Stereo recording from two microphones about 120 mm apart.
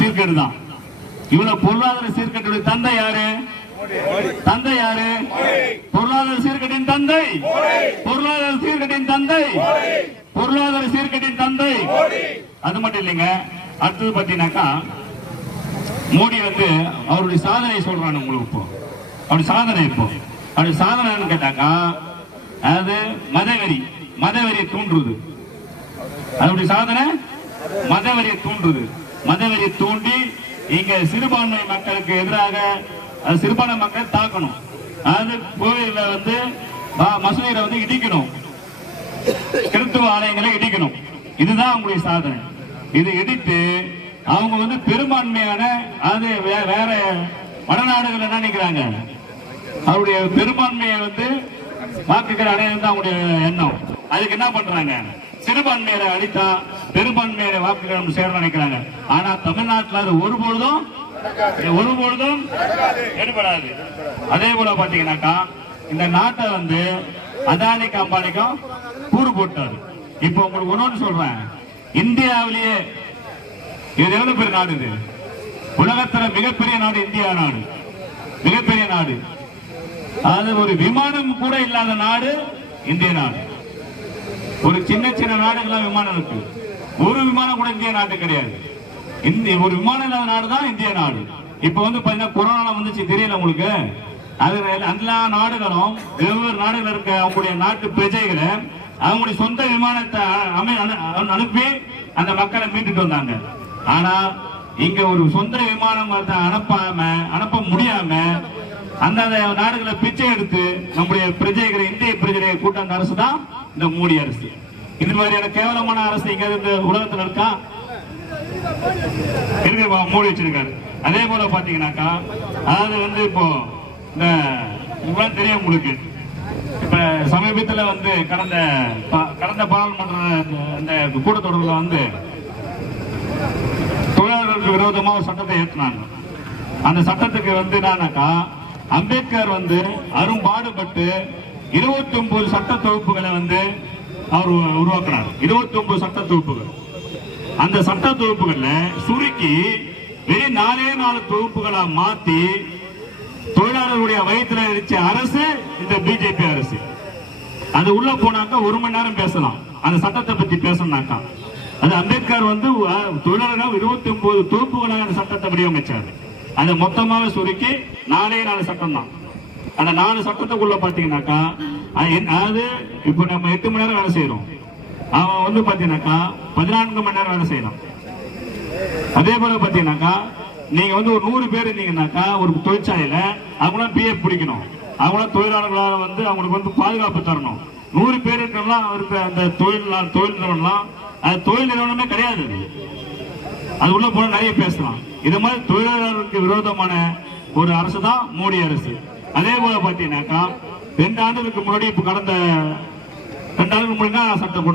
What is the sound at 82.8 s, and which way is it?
A man's voice, 35° left (ahead or behind).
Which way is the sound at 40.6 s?
35° left (ahead or behind).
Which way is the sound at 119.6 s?
35° left (ahead or behind).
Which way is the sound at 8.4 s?
35° left (ahead or behind).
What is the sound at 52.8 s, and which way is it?
A man's voice, 35° left (ahead or behind).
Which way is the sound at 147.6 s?
30° left (ahead or behind).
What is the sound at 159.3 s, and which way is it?
A man's voice, 35° left (ahead or behind).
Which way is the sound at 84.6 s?
35° left (ahead or behind).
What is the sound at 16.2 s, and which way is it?
A man's voice, 35° left (ahead or behind).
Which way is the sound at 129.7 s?
35° left (ahead or behind).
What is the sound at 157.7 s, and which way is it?
A man's voice, 35° left (ahead or behind).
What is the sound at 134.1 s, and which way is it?
A man's voice, 35° left (ahead or behind).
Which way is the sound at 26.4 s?
35° left (ahead or behind).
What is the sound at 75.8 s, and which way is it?
A man's voice, 35° left (ahead or behind).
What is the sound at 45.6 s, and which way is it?
A man's voice, 35° left (ahead or behind).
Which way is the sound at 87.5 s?
35° left (ahead or behind).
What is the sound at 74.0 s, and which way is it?
A man's voice, 35° left (ahead or behind).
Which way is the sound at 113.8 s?
35° left (ahead or behind).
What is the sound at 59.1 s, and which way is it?
A man's voice, 35° left (ahead or behind).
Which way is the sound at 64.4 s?
35° left (ahead or behind).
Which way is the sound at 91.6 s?
35° left (ahead or behind).